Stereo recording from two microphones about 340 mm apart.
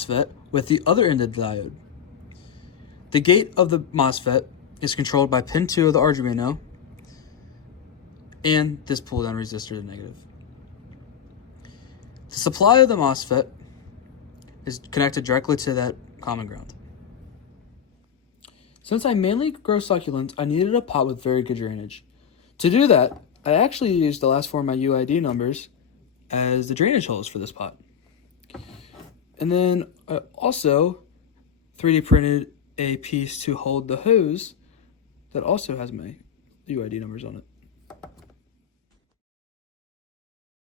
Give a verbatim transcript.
MOSFET with the other end of the diode. The gate of the MOSFET is controlled by pin two of the Arduino and this pull-down resistor, the negative. The supply of the MOSFET is connected directly to that common ground. Since I mainly grow succulents, I needed a pot with very good drainage. To do that, I actually used the last four of my U I D numbers as the drainage holes for this pot. And then I also three D printed a piece to hold the hose that also has my U I D numbers on it.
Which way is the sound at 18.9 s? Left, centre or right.
Centre.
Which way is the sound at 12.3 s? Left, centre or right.
Centre.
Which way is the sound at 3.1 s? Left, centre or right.
Centre.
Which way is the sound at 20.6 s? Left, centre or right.
Centre.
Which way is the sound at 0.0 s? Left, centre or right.
Centre.